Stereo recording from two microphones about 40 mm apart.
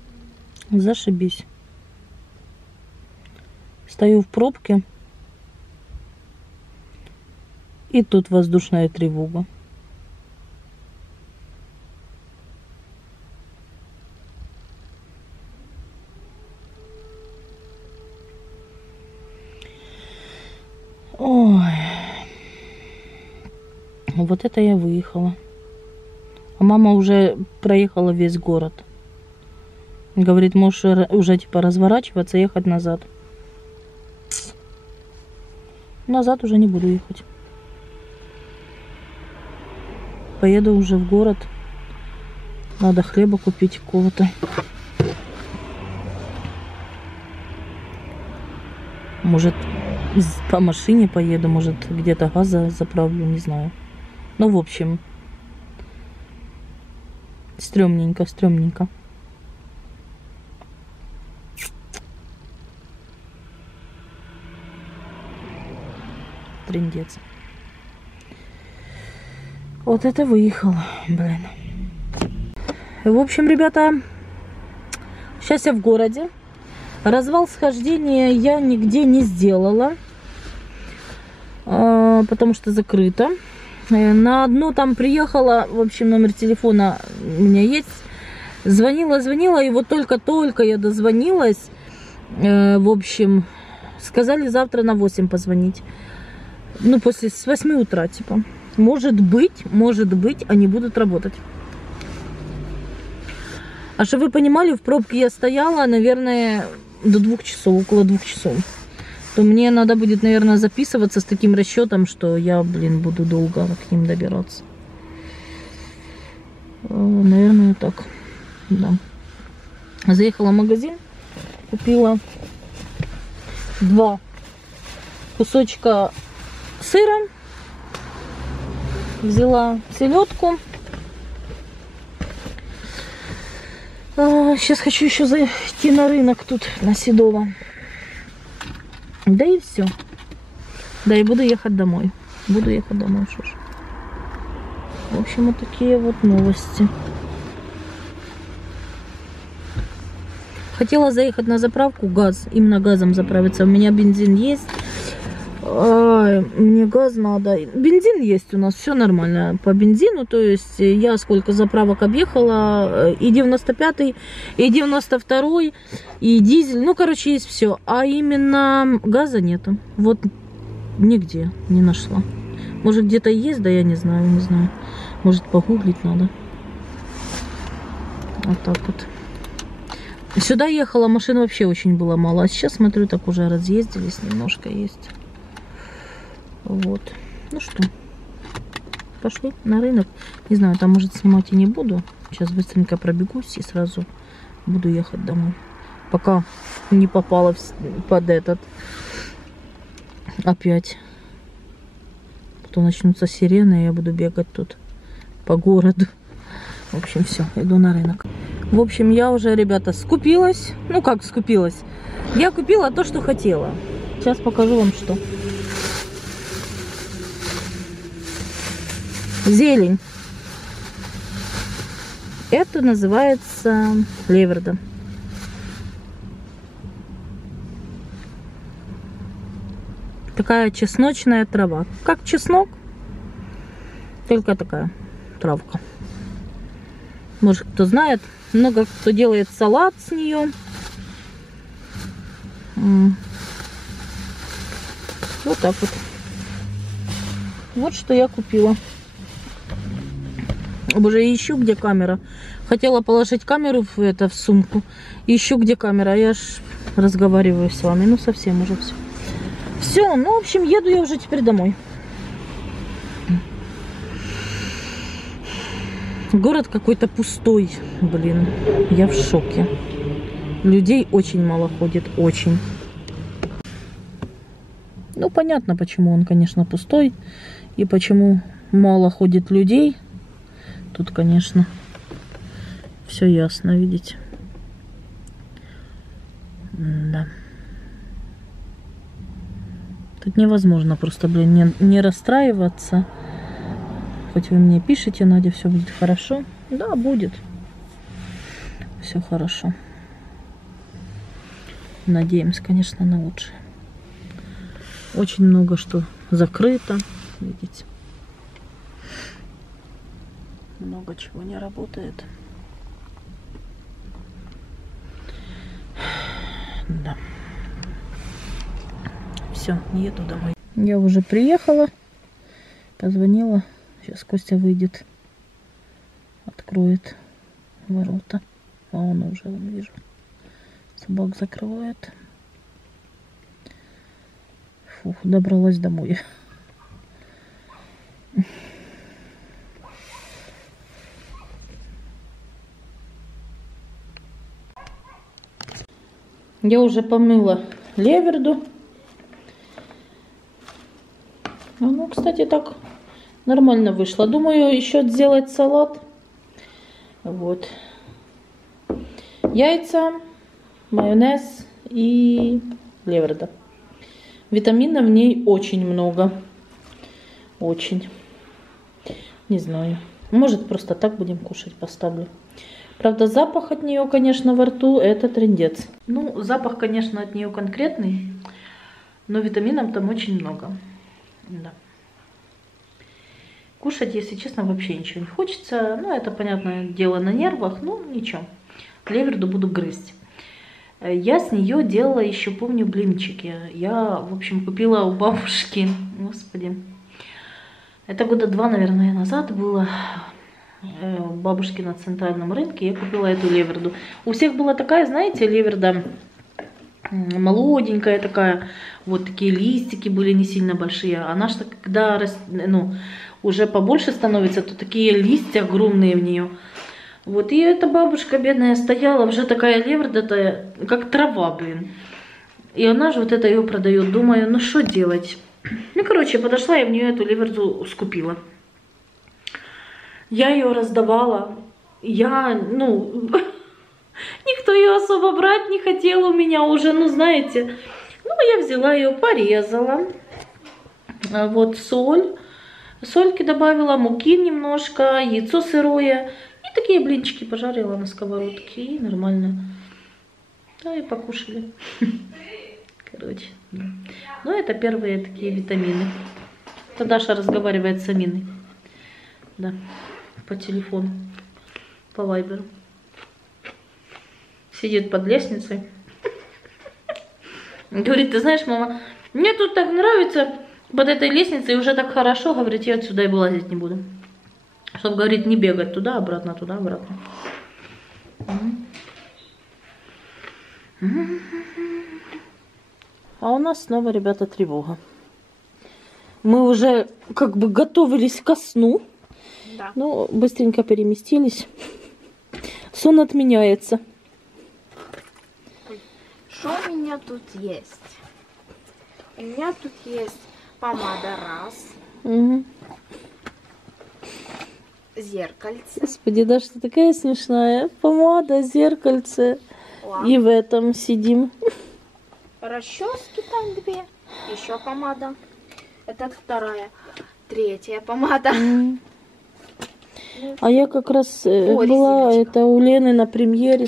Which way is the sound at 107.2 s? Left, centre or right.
Centre.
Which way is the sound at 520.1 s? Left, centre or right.
Centre.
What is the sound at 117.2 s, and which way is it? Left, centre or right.
Speech, centre.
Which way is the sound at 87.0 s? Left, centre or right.
Left.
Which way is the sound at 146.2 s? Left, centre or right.
Centre.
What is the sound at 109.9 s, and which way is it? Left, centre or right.
A woman's voice, centre.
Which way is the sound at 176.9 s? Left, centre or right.
Left.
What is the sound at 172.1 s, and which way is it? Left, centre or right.
Speech, centre.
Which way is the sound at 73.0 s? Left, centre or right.
Centre.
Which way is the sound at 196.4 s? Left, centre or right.
Left.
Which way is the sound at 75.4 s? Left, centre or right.
Centre.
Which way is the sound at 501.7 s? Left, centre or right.
Centre.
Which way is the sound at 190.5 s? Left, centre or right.
Centre.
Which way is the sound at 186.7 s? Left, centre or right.
Centre.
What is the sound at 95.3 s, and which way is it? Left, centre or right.
A woman's voice, centre.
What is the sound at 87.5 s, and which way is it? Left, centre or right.
Speech, centre.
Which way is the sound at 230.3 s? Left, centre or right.
Centre.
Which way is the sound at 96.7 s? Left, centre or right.
Centre.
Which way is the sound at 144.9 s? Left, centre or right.
Centre.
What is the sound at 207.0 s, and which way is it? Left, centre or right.
Speech, centre.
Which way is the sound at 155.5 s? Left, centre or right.
Centre.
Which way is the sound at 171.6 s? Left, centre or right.
Left.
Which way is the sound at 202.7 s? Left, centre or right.
Centre.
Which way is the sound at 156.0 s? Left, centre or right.
Centre.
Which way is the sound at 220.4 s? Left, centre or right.
Centre.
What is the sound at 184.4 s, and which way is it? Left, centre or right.
Speech, centre.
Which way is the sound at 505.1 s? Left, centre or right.
Centre.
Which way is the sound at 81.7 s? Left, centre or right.
Centre.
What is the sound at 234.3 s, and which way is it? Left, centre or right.
Speech, centre.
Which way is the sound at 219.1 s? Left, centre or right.
Centre.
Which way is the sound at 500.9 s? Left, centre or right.
Centre.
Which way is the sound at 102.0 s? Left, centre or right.
Centre.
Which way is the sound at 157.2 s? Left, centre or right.
Centre.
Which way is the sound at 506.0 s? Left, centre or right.
Centre.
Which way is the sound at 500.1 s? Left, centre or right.
Centre.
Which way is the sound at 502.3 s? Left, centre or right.
Centre.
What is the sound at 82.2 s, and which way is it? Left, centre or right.
Speech, centre.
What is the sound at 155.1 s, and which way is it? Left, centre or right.
Zipper, left.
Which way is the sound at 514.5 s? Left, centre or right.
Centre.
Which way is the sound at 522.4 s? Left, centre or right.
Centre.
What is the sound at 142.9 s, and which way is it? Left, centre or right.
Speech, centre.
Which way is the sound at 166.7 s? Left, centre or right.
Centre.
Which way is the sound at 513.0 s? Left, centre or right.
Centre.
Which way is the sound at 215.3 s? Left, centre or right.
Centre.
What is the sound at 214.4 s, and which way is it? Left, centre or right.
Speech, centre.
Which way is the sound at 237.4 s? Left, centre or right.
Centre.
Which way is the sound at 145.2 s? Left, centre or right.
Centre.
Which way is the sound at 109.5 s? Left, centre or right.
Centre.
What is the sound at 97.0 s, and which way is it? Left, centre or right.
Speech, centre.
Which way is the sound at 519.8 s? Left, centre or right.
Centre.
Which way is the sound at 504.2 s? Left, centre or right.
Centre.